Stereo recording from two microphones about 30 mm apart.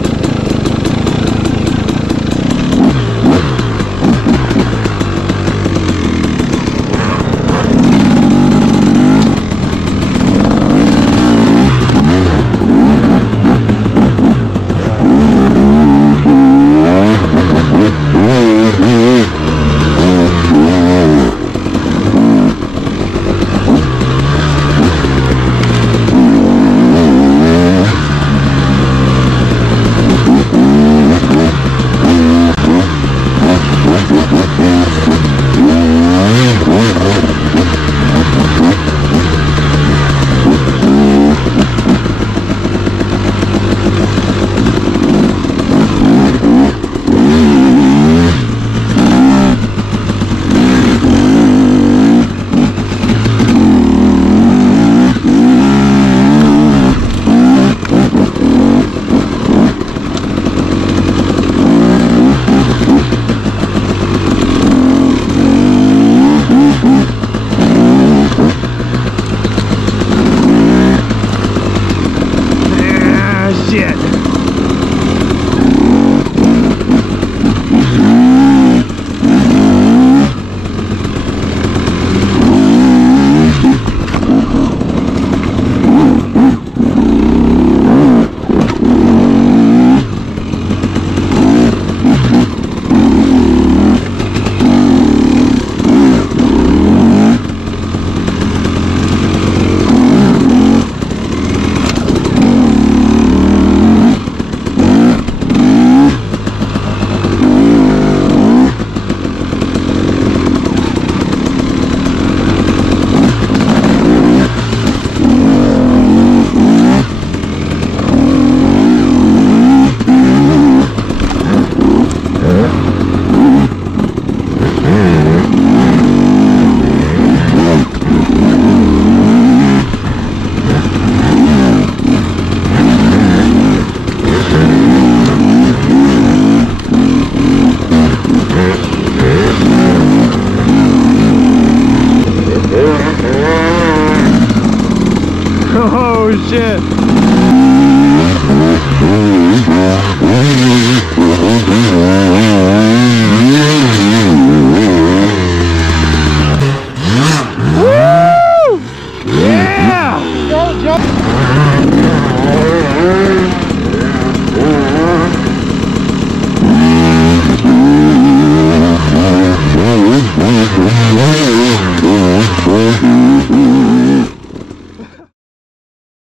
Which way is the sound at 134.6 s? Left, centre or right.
Right.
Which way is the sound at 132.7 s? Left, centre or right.
Centre.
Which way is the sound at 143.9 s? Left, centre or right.
Right.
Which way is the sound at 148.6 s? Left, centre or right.
Right.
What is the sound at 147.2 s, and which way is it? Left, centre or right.
Vehicle, centre.